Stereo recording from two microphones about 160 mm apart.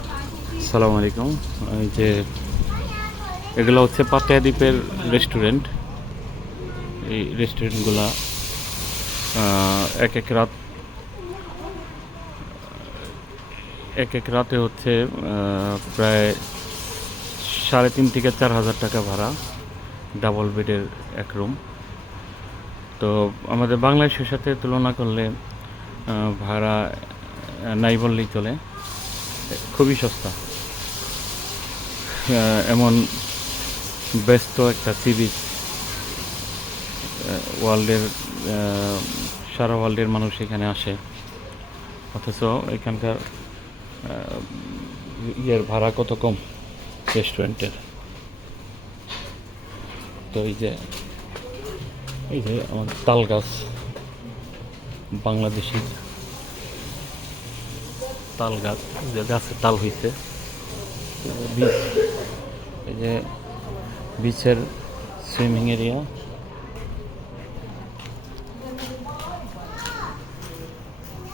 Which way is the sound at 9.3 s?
10° left (ahead or behind).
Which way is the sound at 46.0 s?
35° right (ahead or behind).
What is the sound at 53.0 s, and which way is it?
Speech, 35° right (ahead or behind).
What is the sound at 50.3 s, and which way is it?
Speech, 35° right (ahead or behind).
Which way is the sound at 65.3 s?
55° right (ahead or behind).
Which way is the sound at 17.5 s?
10° right (ahead or behind).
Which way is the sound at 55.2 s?
40° right (ahead or behind).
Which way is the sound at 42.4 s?
5° right (ahead or behind).